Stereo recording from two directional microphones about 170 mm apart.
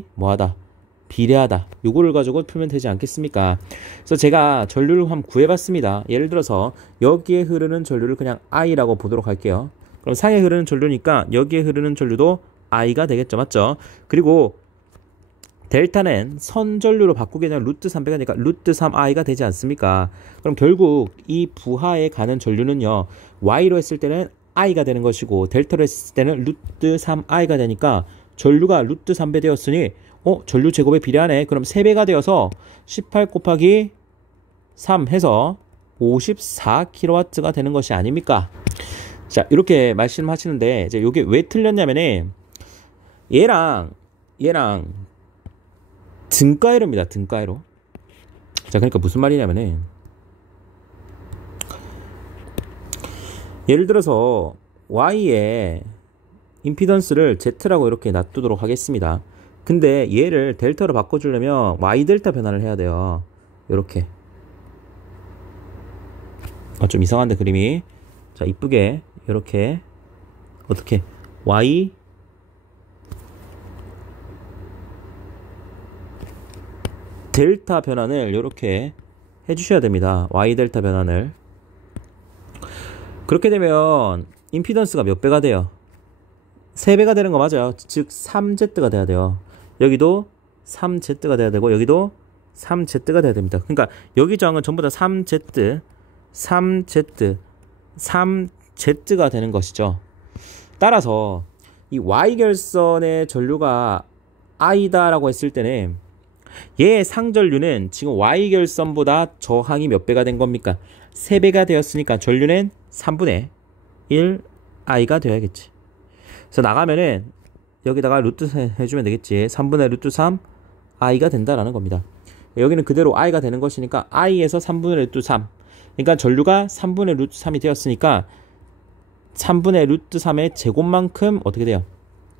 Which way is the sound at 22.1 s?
50° right (ahead or behind).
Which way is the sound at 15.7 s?
50° right (ahead or behind).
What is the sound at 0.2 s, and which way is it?
Speech, 45° right (ahead or behind).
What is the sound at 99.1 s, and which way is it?
Speech, 45° right (ahead or behind).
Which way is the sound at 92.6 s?
65° right (ahead or behind).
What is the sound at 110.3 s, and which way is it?
Speech, 45° right (ahead or behind).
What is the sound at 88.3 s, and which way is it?
Speech, 50° right (ahead or behind).